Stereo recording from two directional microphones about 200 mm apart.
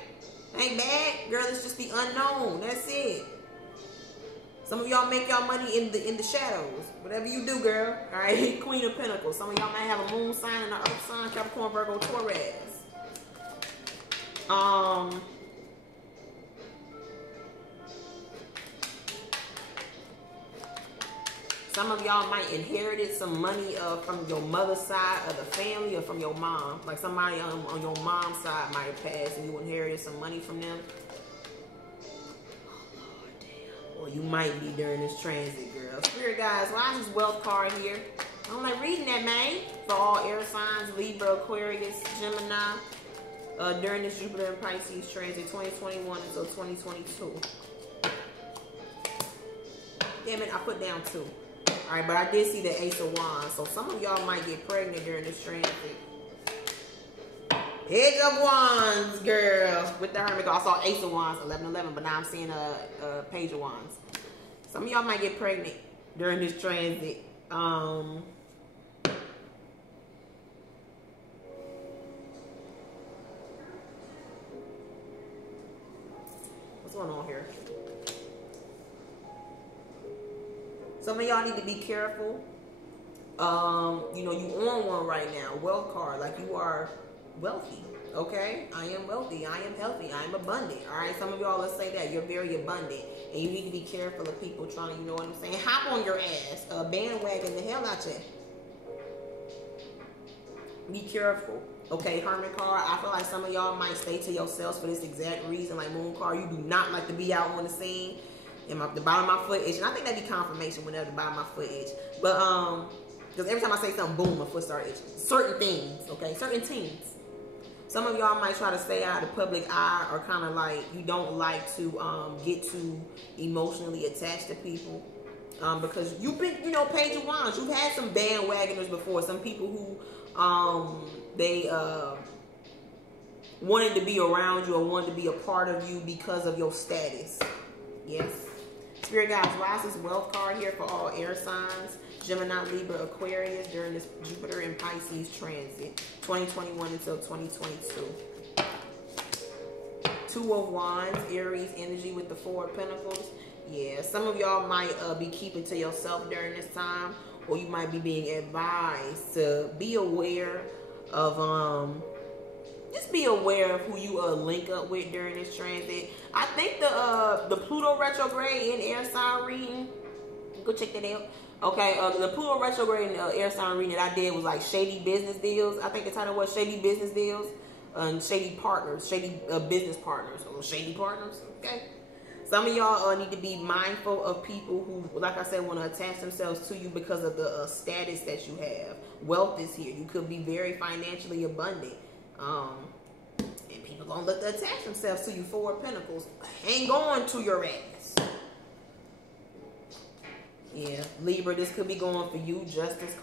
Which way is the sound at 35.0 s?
10° left (ahead or behind).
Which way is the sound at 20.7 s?
20° left (ahead or behind).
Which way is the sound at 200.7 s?
10° left (ahead or behind).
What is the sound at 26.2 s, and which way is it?
Speech, 10° left (ahead or behind).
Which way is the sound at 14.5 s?
10° left (ahead or behind).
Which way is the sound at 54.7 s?
20° left (ahead or behind).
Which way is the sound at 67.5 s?
10° left (ahead or behind).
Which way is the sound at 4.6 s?
15° left (ahead or behind).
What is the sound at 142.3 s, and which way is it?
A woman's voice, 5° left (ahead or behind).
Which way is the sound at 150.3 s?
10° left (ahead or behind).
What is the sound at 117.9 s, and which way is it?
A woman's voice, 10° left (ahead or behind).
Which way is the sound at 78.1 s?
20° left (ahead or behind).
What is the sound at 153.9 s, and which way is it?
A woman's voice, 5° left (ahead or behind).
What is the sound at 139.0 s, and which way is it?
A woman's voice, 15° left (ahead or behind).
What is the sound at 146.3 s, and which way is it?
A woman's voice, 10° left (ahead or behind).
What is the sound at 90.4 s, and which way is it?
A woman's voice, 15° left (ahead or behind).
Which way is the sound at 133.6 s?
10° left (ahead or behind).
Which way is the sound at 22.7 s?
15° left (ahead or behind).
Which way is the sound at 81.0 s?
15° left (ahead or behind).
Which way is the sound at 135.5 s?
15° left (ahead or behind).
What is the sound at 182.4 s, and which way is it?
Speech, 10° left (ahead or behind).